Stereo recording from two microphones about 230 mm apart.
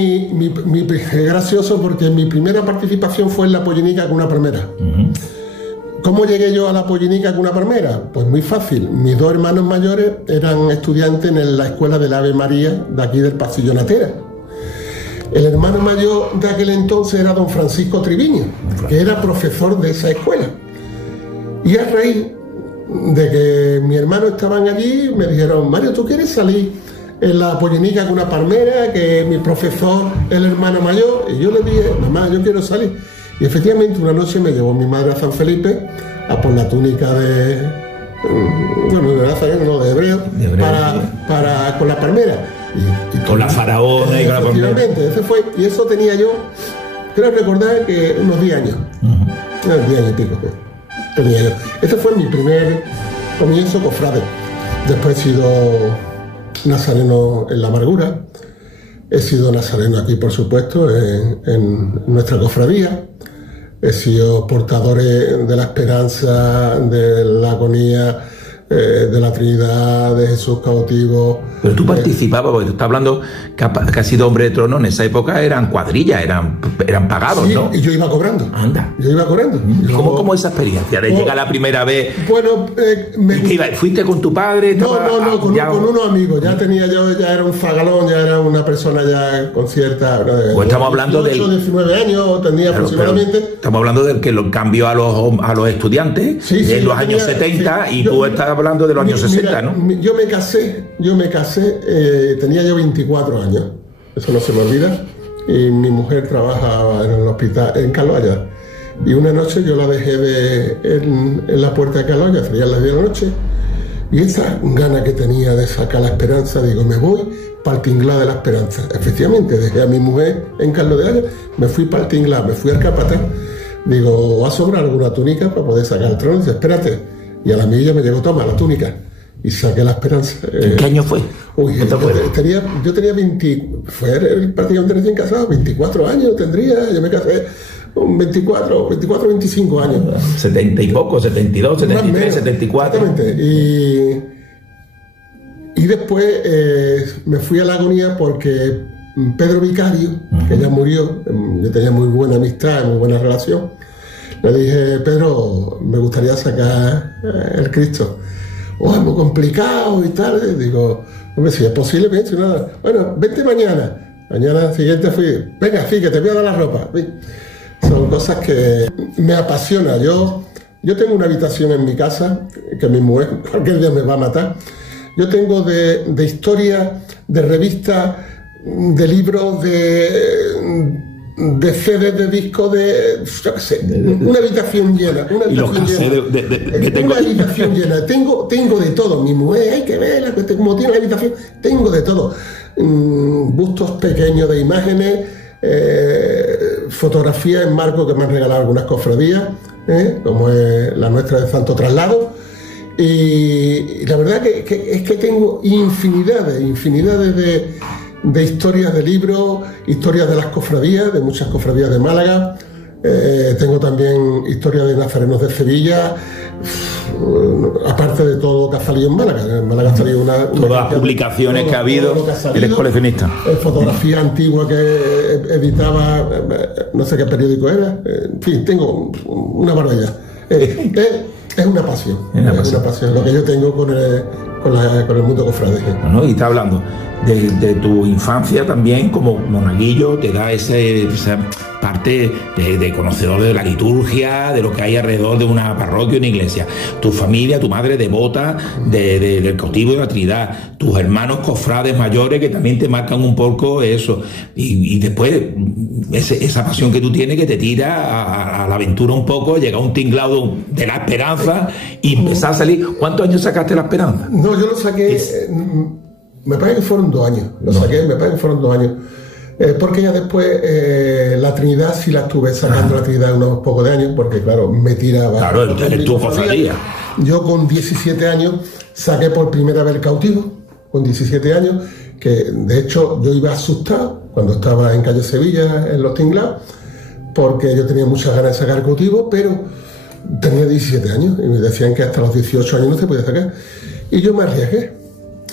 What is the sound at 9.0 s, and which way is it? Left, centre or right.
A man's voice, left.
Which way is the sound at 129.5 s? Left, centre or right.
Left.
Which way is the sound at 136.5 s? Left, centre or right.
Left.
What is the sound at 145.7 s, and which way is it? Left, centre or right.
Speech, left.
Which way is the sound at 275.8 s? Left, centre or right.
Left.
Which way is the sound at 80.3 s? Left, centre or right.
Centre.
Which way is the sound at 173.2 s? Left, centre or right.
Left.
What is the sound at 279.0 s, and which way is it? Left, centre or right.
Music, left.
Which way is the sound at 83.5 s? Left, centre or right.
Centre.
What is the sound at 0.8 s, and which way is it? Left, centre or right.
A man's voice, left.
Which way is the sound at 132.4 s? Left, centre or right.
Left.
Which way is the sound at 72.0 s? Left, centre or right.
Centre.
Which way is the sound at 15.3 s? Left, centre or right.
Left.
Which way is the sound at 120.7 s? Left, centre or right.
Left.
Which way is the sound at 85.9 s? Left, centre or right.
Left.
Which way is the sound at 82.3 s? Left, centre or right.
Left.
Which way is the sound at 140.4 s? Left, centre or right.
Right.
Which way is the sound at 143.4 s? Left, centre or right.
Left.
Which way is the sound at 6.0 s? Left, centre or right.
Left.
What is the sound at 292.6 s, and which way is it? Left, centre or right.
Music, left.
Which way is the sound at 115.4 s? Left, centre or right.
Left.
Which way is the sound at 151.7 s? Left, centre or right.
Left.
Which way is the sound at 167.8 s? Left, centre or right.
Left.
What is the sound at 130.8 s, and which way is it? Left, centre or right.
A man's voice, centre.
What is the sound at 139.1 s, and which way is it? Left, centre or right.
Speech, left.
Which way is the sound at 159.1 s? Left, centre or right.
Left.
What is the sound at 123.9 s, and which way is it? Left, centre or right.
Speech, left.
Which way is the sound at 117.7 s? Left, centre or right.
Left.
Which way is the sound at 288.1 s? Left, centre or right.
Left.